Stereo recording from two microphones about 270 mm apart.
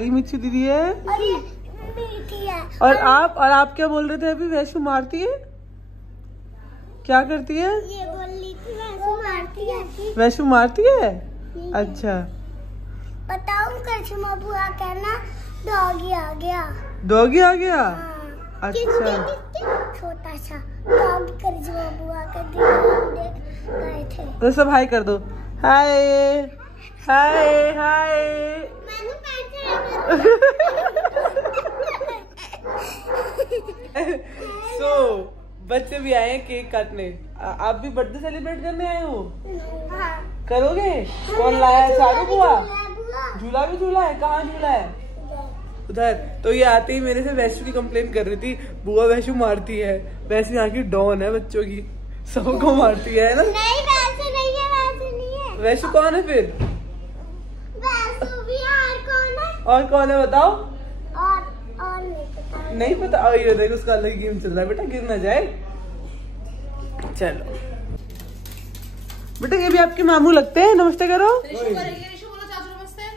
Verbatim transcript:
मिर्ची दीदी है और आप और आप क्या बोल रहे थे अभी? वैशु मारती है? क्या करती है? ये बोल रही थी वैशु मारती है। वैशु मारती है? अच्छा बताऊं करिश्मा बुआ कहना डॉगी आ गया। डॉगी आ गया? हाँ। अच्छा छोटा सा डॉगी करिश्मा बुआ का देख गए थे। तो सब हाय कर दो। हाय हाय हाय। सो so, बच्चे भी आए हैं केक काटने। आप भी बर्थडे सेलिब्रेट करने आए हो? हाँ। करोगे? कौन लाया है? चारू बुआ? झूला भी झूला है? कहाँ झूला है? उधर। तो ये आते ही मेरे से वैशु की कंप्लेन कर रही थी, बुआ वैशु मारती है। वैसे यहाँ की डॉन है बच्चों की, सबको मारती है ना? नहीं वैसे नहीं है, वैसे नहीं है। वैशु कौन है फिर? वैशु भी और कौन है? और कौन है बताओ? और और नहीं पता। नहीं पता? और ये देखो उसका अलग गेम चल रहा है बेटा, गिर ना जाए। चलो बेटा ये भी आपके मामू लगते हैं, नमस्ते करो।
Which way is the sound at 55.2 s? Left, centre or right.
Centre.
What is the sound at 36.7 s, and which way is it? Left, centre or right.
A woman's voice, centre.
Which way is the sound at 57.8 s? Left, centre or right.
Centre.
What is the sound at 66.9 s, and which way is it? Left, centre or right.
Music, centre.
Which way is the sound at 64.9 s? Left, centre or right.
Centre.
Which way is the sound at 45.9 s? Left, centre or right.
Centre.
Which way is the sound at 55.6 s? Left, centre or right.
Centre.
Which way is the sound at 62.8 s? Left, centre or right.
Centre.